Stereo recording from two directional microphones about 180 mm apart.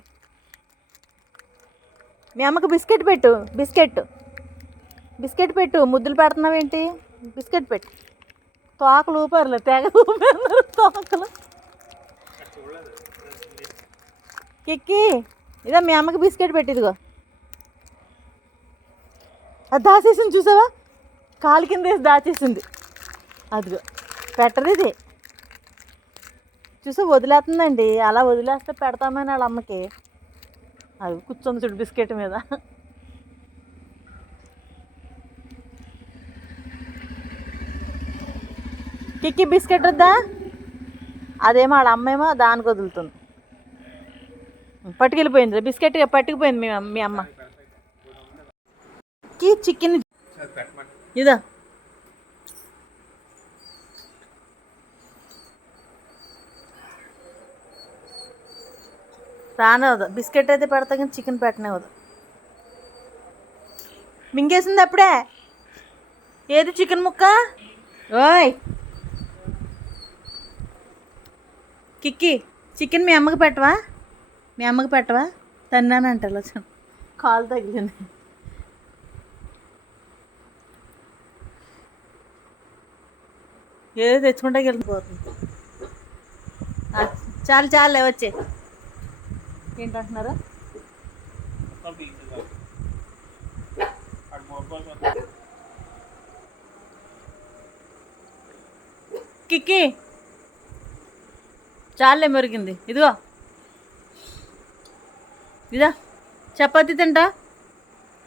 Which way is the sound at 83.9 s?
10° left (ahead or behind).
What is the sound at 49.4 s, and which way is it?
Speech, 15° right (ahead or behind).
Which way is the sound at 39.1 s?
10° right (ahead or behind).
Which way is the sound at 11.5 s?
15° right (ahead or behind).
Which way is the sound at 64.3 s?
15° right (ahead or behind).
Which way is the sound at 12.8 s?
20° right (ahead or behind).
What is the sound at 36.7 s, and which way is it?
Vehicle, 55° left (ahead or behind).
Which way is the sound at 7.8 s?
40° right (ahead or behind).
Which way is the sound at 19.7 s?
20° right (ahead or behind).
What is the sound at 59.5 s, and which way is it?
A woman's voice, 5° right (ahead or behind).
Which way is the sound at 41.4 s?
15° right (ahead or behind).